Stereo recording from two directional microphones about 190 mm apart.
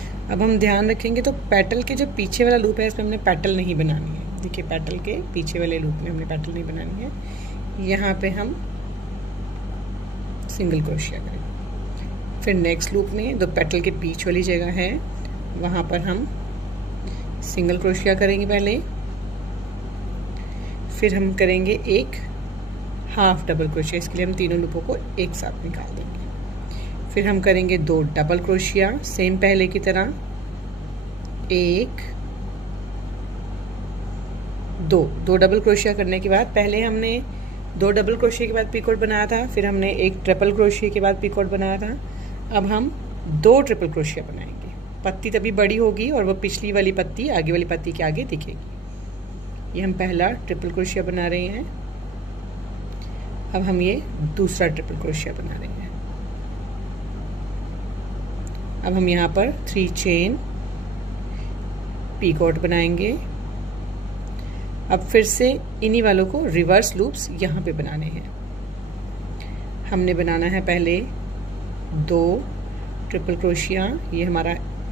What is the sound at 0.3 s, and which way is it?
Speech, 50° right (ahead or behind).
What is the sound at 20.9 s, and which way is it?
Speech, 55° right (ahead or behind).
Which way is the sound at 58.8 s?
45° right (ahead or behind).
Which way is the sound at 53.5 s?
45° right (ahead or behind).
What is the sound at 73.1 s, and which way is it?
A woman's voice, 45° right (ahead or behind).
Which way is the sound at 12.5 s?
50° right (ahead or behind).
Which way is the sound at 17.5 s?
50° right (ahead or behind).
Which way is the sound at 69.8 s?
50° right (ahead or behind).